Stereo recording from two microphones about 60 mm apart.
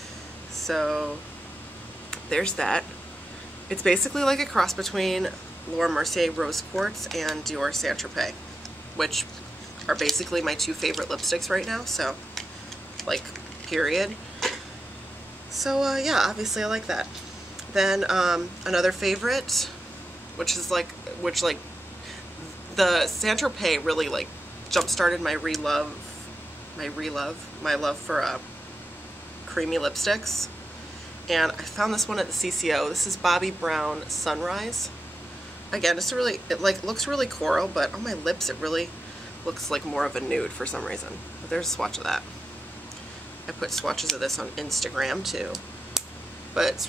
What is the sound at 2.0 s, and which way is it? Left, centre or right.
A woman's voice, centre.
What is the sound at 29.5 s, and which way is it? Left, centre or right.
Speech, centre.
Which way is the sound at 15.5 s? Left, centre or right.
Centre.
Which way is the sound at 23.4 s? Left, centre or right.
Centre.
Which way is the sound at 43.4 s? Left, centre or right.
Centre.